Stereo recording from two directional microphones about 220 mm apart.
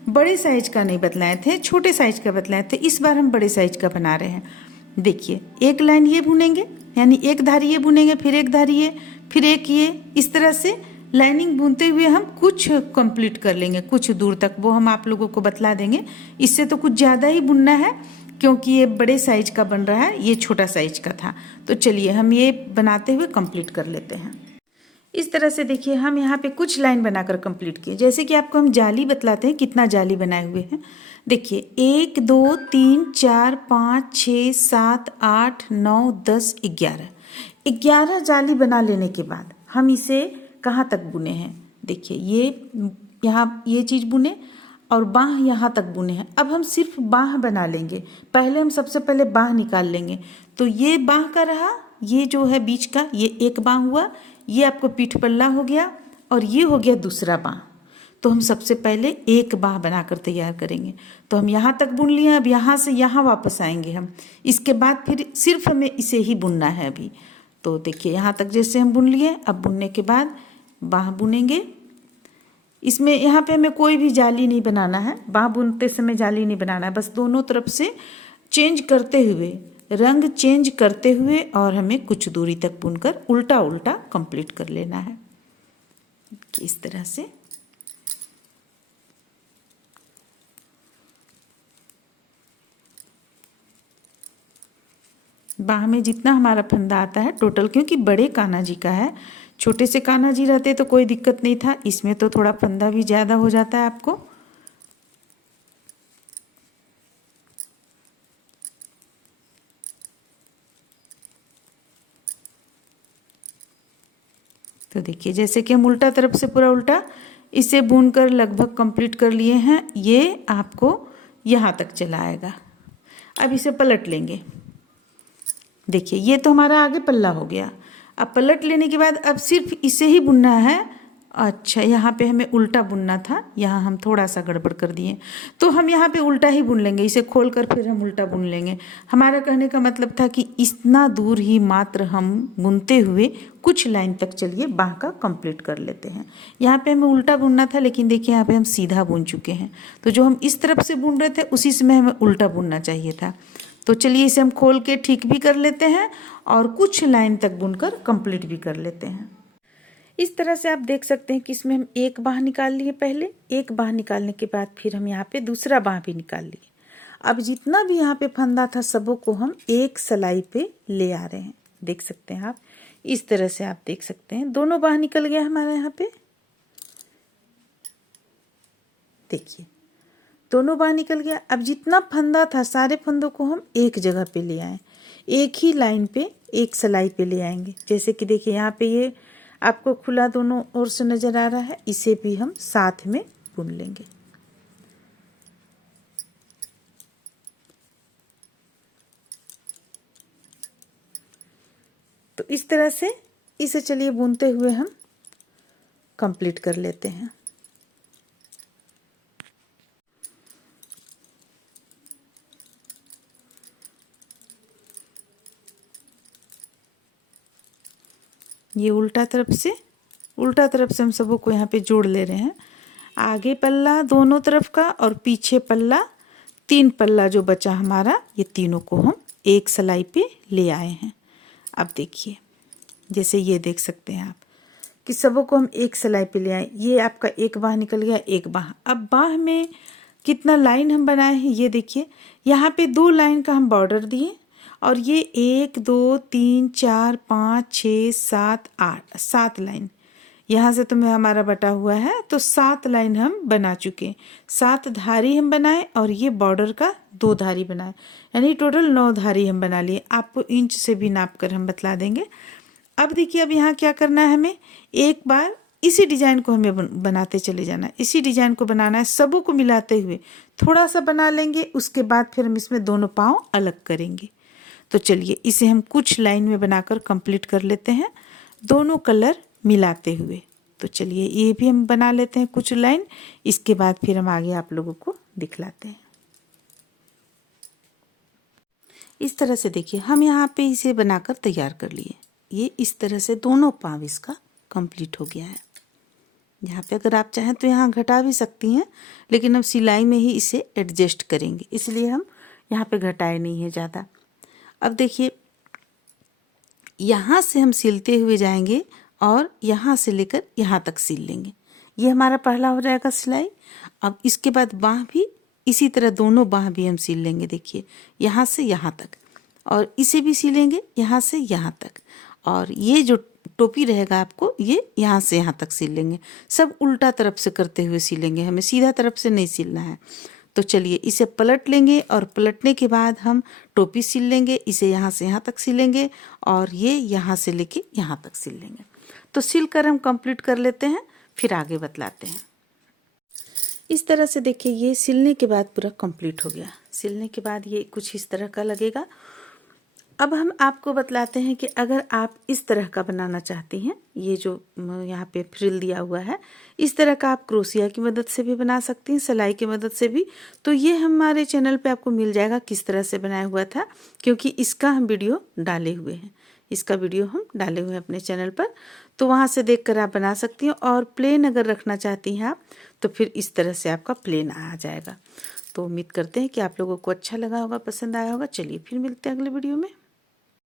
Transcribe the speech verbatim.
बड़े साइज का नहीं बतलाए थे, छोटे साइज का बतलाए थे, इस बार हम बड़े साइज का बना रहे हैं। देखिए एक लाइन ये बुनेंगे, यानी एक धारी ये बुनेंगे, फिर एक धारी ये, फिर एक ये, इस तरह से लाइनिंग बुनते हुए हम कुछ कंप्लीट कर लेंगे, कुछ दूर तक, वो हम आप लोगों को बतला देंगे। इससे तो कुछ ज़्यादा ही बुनना है क्योंकि ये बड़े साइज का बन रहा है, ये छोटा साइज का था। तो चलिए हम ये बनाते हुए कंप्लीट कर लेते हैं। इस तरह से देखिए हम यहाँ पे कुछ लाइन बनाकर कंप्लीट किए। जैसे कि आपको हम जाली बतलाते हैं, कितना जाली बनाए हुए हैं। देखिए एक दो तीन चार पाँच छः सात आठ नौ दस ग्यारह ग्यारह जाली बना लेने के बाद हम इसे कहाँ तक बुने हैं। देखिए ये यहाँ ये चीज़ बुने और बाँह यहाँ तक बुने हैं। अब हम सिर्फ बाँह बना लेंगे। पहले हम सबसे पहले बाँह निकाल लेंगे। तो ये बाँह का रहा, ये जो है बीच का, ये एक बाँह हुआ, ये आपको पीठ पल्ला हो गया और ये हो गया दूसरा बाँह। तो हम सबसे पहले एक बाँह बनाकर तैयार करेंगे। तो हम यहाँ तक बुन लिए, अब यहाँ से यहाँ वापस आएंगे हम। इसके बाद फिर सिर्फ हमें इसे ही बुनना है अभी। तो देखिए यहाँ तक जैसे हम बुन लिए, अब बुनने के बाद बाँह बुनेंगे। इसमें यहाँ पे हमें कोई भी जाली नहीं बनाना है, बाँह बुनते समय जाली नहीं बनाना है, बस दोनों तरफ से चेंज करते हुए, रंग चेंज करते हुए और हमें कुछ दूरी तक बुनकर उल्टा उल्टा कंप्लीट कर लेना है। इस तरह से बाँह में जितना हमारा फंदा आता है टोटल, क्योंकि बड़े कान्हा जी का है, छोटे से कान्हा जी रहते तो कोई दिक्कत नहीं था, इसमें तो थोड़ा फंदा भी ज़्यादा हो जाता है आपको। तो देखिए जैसे कि हम उल्टा तरफ से पूरा उल्टा इसे बुनकर लगभग कंप्लीट कर लिए हैं। ये आपको यहाँ तक चला आएगा। अब इसे पलट लेंगे। देखिए ये तो हमारा आगे पल्ला हो गया। अब पलट लेने के बाद अब सिर्फ इसे ही बुनना है। अच्छा यहाँ पे हमें उल्टा बुनना था, यहाँ हम थोड़ा सा गड़बड़ कर दिए, तो हम यहाँ पे उल्टा ही बुन लेंगे। इसे खोलकर फिर हम उल्टा बुन लेंगे। हमारा कहने का मतलब था कि इतना दूर ही मात्र हम बुनते हुए कुछ लाइन तक चलिए बाँह का कंप्लीट कर लेते हैं। यहाँ पे हमें उल्टा बुनना था, लेकिन देखिए यहाँ पे हम सीधा बुन चुके हैं। तो जो हम इस तरफ से बुन रहे थे उसी समय हमें उल्टा बुनना चाहिए था। तो चलिए इसे हम खोल के ठीक भी कर लेते हैं और कुछ लाइन तक बुनकर कंप्लीट भी कर लेते हैं। इस तरह से आप देख सकते हैं कि इसमें हम एक बाँह निकाल लिए। पहले एक बाँह निकालने के बाद फिर हम यहाँ पे दूसरा बाँह भी निकाल लिए। अब जितना भी यहाँ पे फंदा था सबों को हम एक सलाई पे ले आ रहे हैं। देख सकते हैं आप, इस तरह से आप देख सकते हैं दोनों बाँह निकल गया हमारे यहाँ पे। देखिए दोनों बाँह निकल गया। अब जितना फंदा था सारे फंदों को हम एक जगह पे ले आए, एक ही लाइन पे एक सलाई पे ले आएंगे। जैसे कि देखिए यहाँ पे ये आपको खुला दोनों ओर से नजर आ रहा है, इसे भी हम साथ में बुन लेंगे। तो इस तरह से इसे चलिए बुनते हुए हम कंप्लीट कर लेते हैं। ये उल्टा तरफ से उल्टा तरफ से हम सबों को यहाँ पे जोड़ ले रहे हैं। आगे पल्ला दोनों तरफ का और पीछे पल्ला, तीन पल्ला जो बचा हमारा, ये तीनों को हम एक सिलाई पे ले आए हैं। अब देखिए, जैसे ये देख सकते हैं आप कि सबों को हम एक सिलाई पे ले आए। ये आपका एक बाह निकल गया, एक बाह। अब बाह में कितना लाइन हम बनाए हैं ये देखिए। यहाँ पे दो लाइन का हम बॉर्डर दिए और ये एक दो तीन चार पाँच छः सात आठ, सात लाइन यहाँ से तो मैं हमारा बटा हुआ है, तो सात लाइन हम बना चुके। सात धारी हम बनाए और ये बॉर्डर का दो धारी बनाए, यानी टोटल नौ धारी हम बना लिए। आपको इंच से भी नाप कर हम बतला देंगे। अब देखिए, अब यहाँ क्या करना है, हमें एक बार इसी डिजाइन को हमें बनाते चले जाना है। इसी डिजाइन को बनाना है, सबों को मिलाते हुए थोड़ा सा बना लेंगे। उसके बाद फिर हम इसमें दोनों पाँव अलग करेंगे। तो चलिए इसे हम कुछ लाइन में बनाकर कंप्लीट कर लेते हैं, दोनों कलर मिलाते हुए। तो चलिए ये भी हम बना लेते हैं कुछ लाइन, इसके बाद फिर हम आगे आप लोगों को दिखलाते हैं। इस तरह से देखिए, हम यहाँ पे इसे बनाकर तैयार कर लिए। ये इस तरह से दोनों पाँव इसका कंप्लीट हो गया है। यहाँ पे अगर आप चाहें तो यहाँ घटा भी सकती हैं, लेकिन हम सिलाई में ही इसे एडजस्ट करेंगे, इसलिए हम यहाँ पे घटाए नहीं है ज़्यादा। अब देखिए, यहाँ से हम सिलते हुए जाएंगे और यहाँ से लेकर यहाँ तक सिल लेंगे। ये हमारा पहला हो जाएगा सिलाई। अब इसके बाद बाँह भी इसी तरह दोनों बाँह भी हम सिल लेंगे। देखिए, यहाँ से यहाँ तक, और इसे भी सिलेंगे यहाँ से यहाँ तक, और ये जो टोपी रहेगा आपको, ये यहाँ से यहाँ तक सिल लेंगे। सब उल्टा तरफ से करते हुए सिलेंगे, हमें सीधा तरफ से नहीं सिलना है। तो चलिए इसे पलट लेंगे और पलटने के बाद हम टोपी सिल लेंगे। इसे यहाँ से यहाँ तक सिलेंगे और ये यहाँ से लेके यहाँ तक सिल लेंगे। तो सिल कर हम कंप्लीट कर लेते हैं, फिर आगे बतलाते हैं। इस तरह से देखिए, ये सिलने के बाद पूरा कंप्लीट हो गया। सिलने के बाद ये कुछ इस तरह का लगेगा। अब हम आपको बतलाते हैं कि अगर आप इस तरह का बनाना चाहती हैं, ये जो यहाँ पे फ्रिल दिया हुआ है, इस तरह का आप क्रोशिया की मदद से भी बना सकती हैं, सिलाई की मदद से भी। तो ये हमारे चैनल पे आपको मिल जाएगा किस तरह से बनाया हुआ था, क्योंकि इसका हम वीडियो डाले हुए हैं। इसका वीडियो हम डाले हुए हैं अपने चैनल पर, तो वहाँ से देखकर आप बना सकती हैं। और प्लेन अगर रखना चाहती हैं आप, तो फिर इस तरह से आपका प्लेन आ जाएगा। तो उम्मीद करते हैं कि आप लोगों को अच्छा लगा होगा, पसंद आया होगा। चलिए फिर मिलते हैं अगले वीडियो में।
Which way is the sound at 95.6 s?
30° left (ahead or behind).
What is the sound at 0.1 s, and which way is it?
A woman's voice, 35° left (ahead or behind).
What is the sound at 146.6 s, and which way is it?
Speech, 30° left (ahead or behind).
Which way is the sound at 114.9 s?
35° left (ahead or behind).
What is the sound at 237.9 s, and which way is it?
Speech, 20° left (ahead or behind).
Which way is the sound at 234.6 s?
15° left (ahead or behind).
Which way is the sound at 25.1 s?
Centre (ahead or behind).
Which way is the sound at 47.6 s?
15° left (ahead or behind).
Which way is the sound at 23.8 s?
15° left (ahead or behind).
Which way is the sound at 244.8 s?
30° left (ahead or behind).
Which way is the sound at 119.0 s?
35° left (ahead or behind).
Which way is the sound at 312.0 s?
10° left (ahead or behind).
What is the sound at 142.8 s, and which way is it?
Speech, 40° left (ahead or behind).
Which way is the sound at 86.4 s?
35° left (ahead or behind).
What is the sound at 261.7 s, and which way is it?
Speech, 35° left (ahead or behind).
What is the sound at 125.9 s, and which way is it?
A woman's voice, 35° left (ahead or behind).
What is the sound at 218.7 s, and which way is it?
Speech, 35° left (ahead or behind).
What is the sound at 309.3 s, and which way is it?
Speech, 35° left (ahead or behind).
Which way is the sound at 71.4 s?
30° left (ahead or behind).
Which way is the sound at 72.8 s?
30° left (ahead or behind).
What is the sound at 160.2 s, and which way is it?
Speech, 5° left (ahead or behind).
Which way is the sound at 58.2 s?
35° left (ahead or behind).